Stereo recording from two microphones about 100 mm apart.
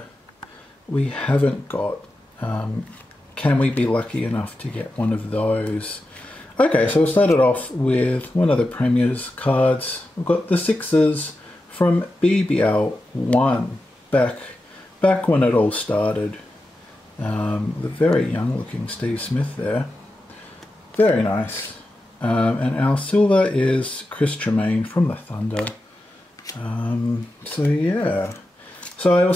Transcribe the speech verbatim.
we haven't got. Um, can we be lucky enough to get one of those? Okay, so we'll start it off with one of the Premier's cards. We've got the Sixers from B B L one, back, back when it all started. Um, the very young looking Steve Smith there. Very nice. Um, and our silver is Chris Tremaine from the Thunder. Um, so yeah. So I also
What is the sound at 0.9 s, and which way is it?
Speech, 10° left (ahead or behind).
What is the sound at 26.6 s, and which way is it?
Speech, 15° left (ahead or behind).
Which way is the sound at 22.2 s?
10° left (ahead or behind).